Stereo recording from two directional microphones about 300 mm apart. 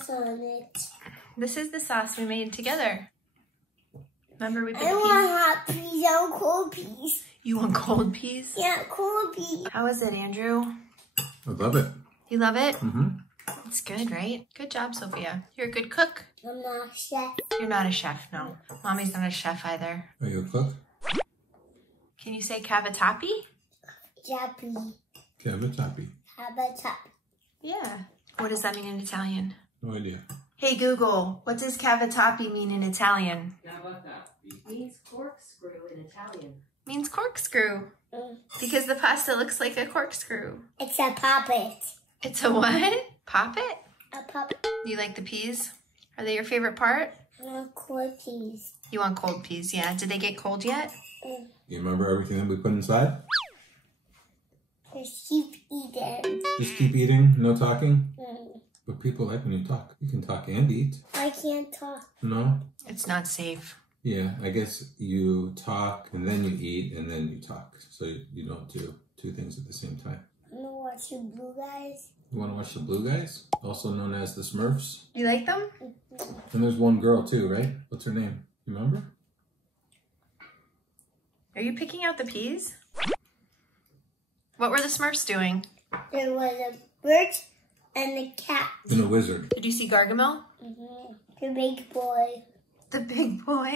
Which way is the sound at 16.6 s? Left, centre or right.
Centre.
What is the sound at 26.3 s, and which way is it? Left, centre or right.
A child's voice, centre.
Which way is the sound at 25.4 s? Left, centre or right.
Centre.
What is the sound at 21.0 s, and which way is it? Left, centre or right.
Plop, centre.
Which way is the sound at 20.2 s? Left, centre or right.
Centre.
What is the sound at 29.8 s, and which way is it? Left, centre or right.
Speech, centre.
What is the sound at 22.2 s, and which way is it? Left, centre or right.
Speech, centre.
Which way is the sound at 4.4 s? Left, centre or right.
Centre.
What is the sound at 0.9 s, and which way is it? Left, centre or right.
Speech, centre.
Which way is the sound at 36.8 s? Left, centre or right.
Centre.